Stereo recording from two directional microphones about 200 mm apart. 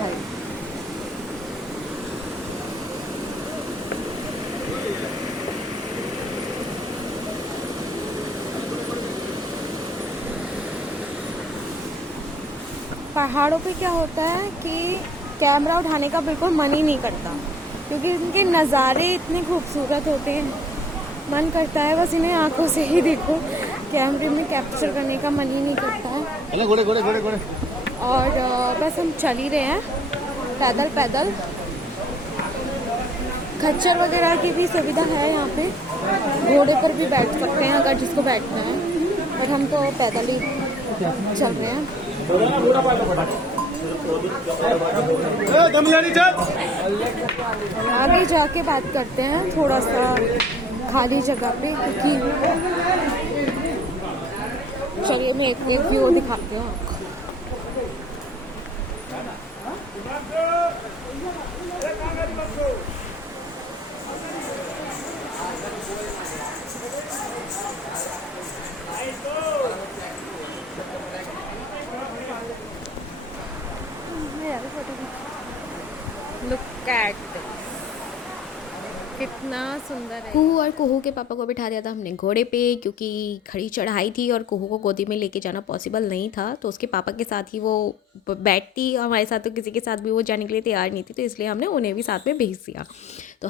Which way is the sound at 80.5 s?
45° left (ahead or behind).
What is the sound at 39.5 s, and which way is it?
Speech, 20° right (ahead or behind).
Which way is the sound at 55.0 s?
25° right (ahead or behind).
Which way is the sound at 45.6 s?
20° right (ahead or behind).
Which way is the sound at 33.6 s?
20° right (ahead or behind).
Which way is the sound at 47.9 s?
15° right (ahead or behind).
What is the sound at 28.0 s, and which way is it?
A woman's voice, 15° right (ahead or behind).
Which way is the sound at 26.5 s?
30° right (ahead or behind).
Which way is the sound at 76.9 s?
10° left (ahead or behind).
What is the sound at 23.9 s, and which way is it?
A woman's voice, 15° right (ahead or behind).